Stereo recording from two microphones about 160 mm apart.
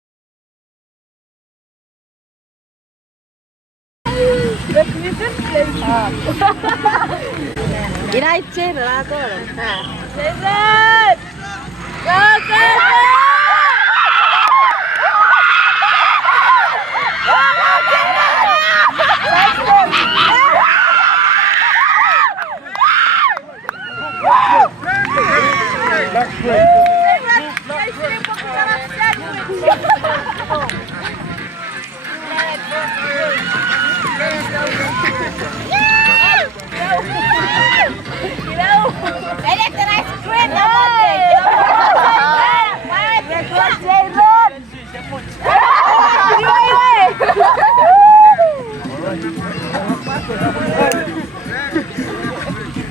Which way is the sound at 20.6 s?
20° right (ahead or behind).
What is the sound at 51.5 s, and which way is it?
Music, 15° left (ahead or behind).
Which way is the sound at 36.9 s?
15° right (ahead or behind).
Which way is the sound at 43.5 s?
20° right (ahead or behind).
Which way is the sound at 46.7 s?
5° right (ahead or behind).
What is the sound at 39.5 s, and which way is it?
Children playing, 15° right (ahead or behind).